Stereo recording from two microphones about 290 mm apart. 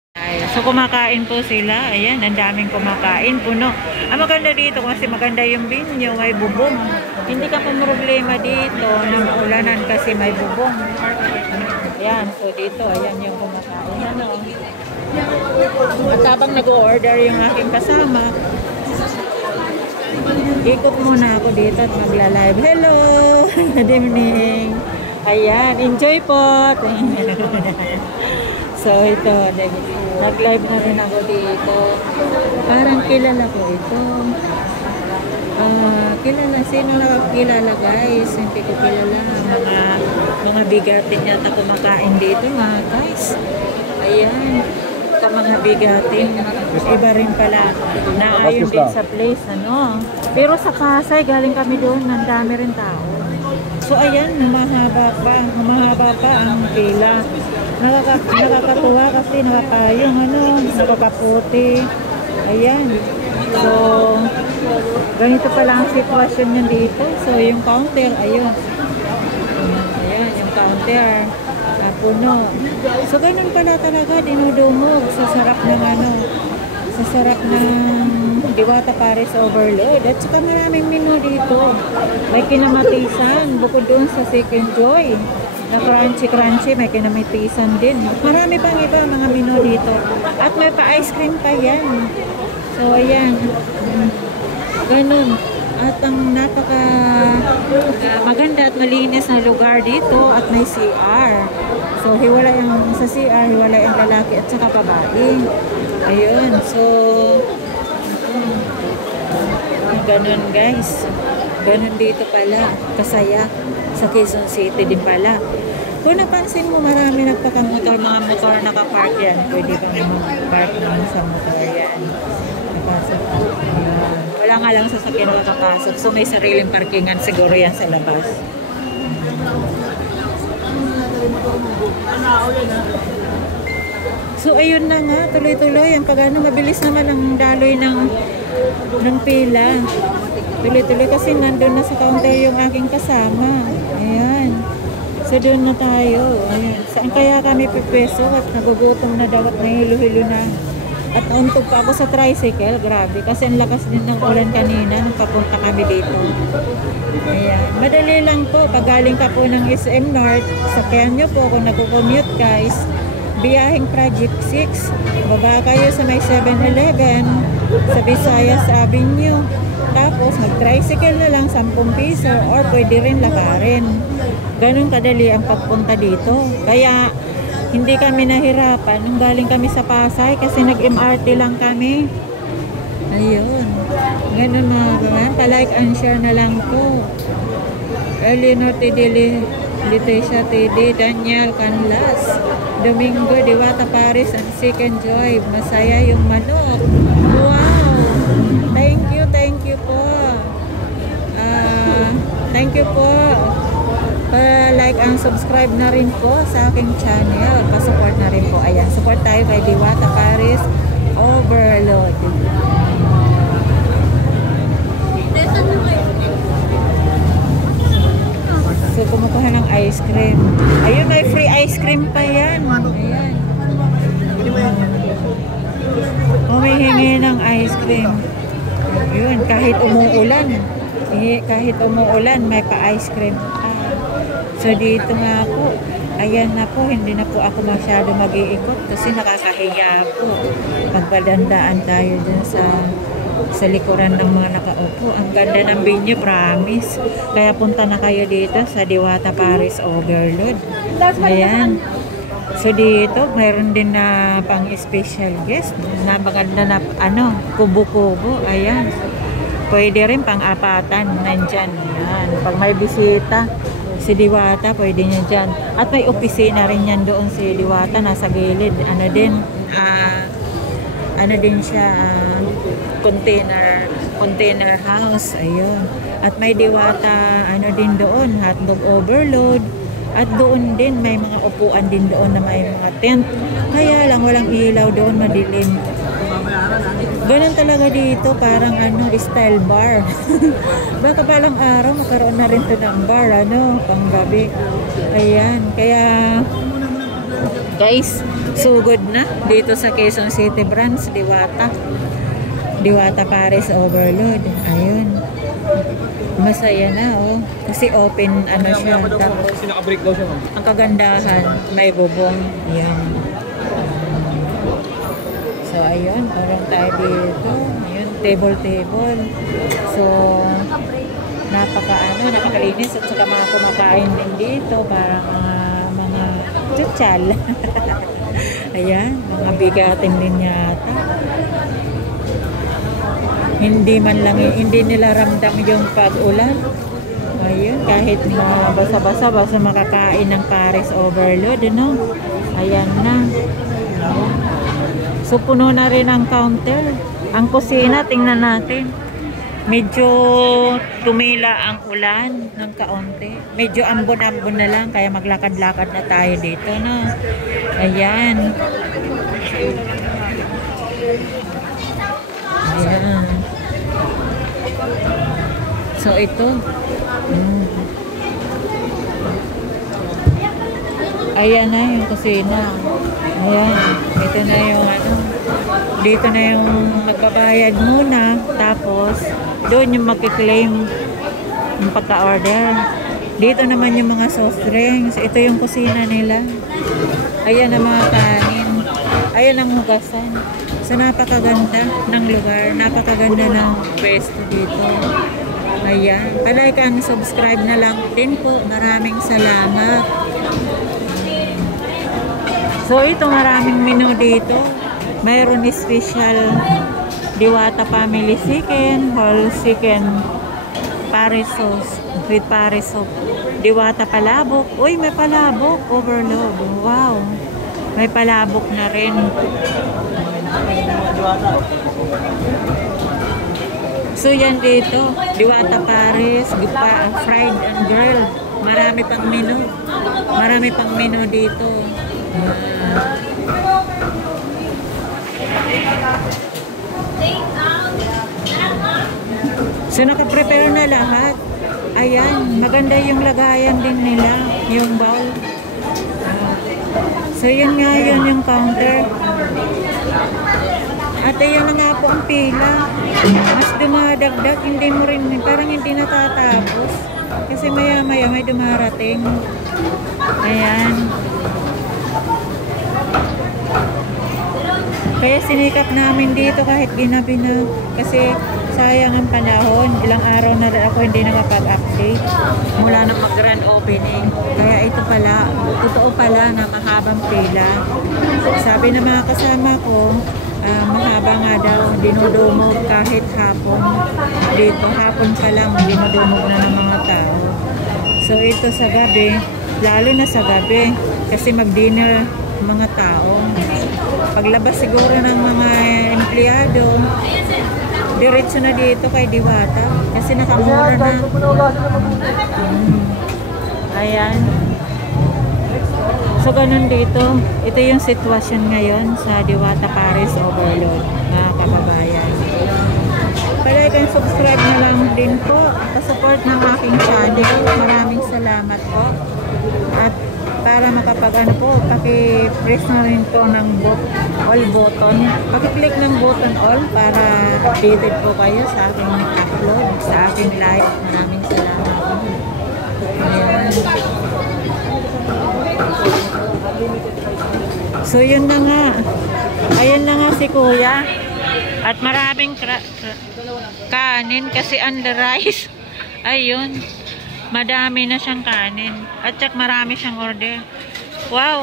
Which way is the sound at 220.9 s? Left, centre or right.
Left.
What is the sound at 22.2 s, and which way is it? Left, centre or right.
Speech, left.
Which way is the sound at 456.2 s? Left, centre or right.
Left.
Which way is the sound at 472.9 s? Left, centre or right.
Left.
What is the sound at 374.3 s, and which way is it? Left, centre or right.
A woman's voice, left.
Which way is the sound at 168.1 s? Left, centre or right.
Left.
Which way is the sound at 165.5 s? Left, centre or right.
Left.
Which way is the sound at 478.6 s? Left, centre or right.
Left.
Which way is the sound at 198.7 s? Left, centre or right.
Left.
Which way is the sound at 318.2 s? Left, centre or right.
Left.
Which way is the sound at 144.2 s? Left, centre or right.
Left.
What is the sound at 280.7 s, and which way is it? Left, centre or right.
A woman's voice, left.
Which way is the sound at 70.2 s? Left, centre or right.
Left.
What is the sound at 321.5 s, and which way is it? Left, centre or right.
Speech, left.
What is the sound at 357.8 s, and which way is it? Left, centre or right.
Speech, left.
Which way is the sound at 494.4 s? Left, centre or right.
Left.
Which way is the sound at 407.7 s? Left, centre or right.
Left.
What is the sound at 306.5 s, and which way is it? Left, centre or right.
Speech, left.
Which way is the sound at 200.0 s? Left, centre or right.
Left.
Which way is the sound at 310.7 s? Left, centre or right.
Left.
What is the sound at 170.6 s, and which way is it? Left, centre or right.
Speech, left.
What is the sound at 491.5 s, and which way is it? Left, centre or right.
Speech, left.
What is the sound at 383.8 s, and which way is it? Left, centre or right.
Speech, left.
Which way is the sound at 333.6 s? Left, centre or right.
Left.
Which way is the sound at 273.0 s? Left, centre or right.
Left.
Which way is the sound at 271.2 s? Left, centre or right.
Left.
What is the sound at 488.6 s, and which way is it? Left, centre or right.
Speech, left.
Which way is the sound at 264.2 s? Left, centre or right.
Left.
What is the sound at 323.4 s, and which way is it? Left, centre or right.
Speech, left.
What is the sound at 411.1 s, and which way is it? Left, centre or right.
Speech, left.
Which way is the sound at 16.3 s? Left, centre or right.
Left.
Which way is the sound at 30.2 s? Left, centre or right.
Centre.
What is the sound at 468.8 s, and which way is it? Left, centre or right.
Speech, left.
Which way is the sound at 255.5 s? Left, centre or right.
Left.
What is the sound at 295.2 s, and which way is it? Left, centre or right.
Speech, left.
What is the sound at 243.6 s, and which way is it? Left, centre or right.
Speech, left.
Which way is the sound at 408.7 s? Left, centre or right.
Left.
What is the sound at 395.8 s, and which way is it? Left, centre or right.
Speech, left.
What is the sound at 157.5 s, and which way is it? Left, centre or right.
Speech, left.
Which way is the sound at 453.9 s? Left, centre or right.
Left.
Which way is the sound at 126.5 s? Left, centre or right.
Left.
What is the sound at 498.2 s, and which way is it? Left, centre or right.
Speech, left.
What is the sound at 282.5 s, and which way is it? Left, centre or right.
A woman's voice, left.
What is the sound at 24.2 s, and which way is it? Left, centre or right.
Music, left.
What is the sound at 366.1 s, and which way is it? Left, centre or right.
Speech, left.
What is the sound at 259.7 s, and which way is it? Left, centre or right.
Speech, left.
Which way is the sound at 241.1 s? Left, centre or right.
Left.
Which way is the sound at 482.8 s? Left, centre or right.
Left.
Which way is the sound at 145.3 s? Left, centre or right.
Left.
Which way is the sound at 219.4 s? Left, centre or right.
Left.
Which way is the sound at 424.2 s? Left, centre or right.
Left.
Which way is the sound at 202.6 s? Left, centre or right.
Left.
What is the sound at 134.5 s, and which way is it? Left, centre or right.
Speech, left.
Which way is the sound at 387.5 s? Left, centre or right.
Left.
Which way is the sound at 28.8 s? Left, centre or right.
Left.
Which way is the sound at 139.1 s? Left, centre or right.
Left.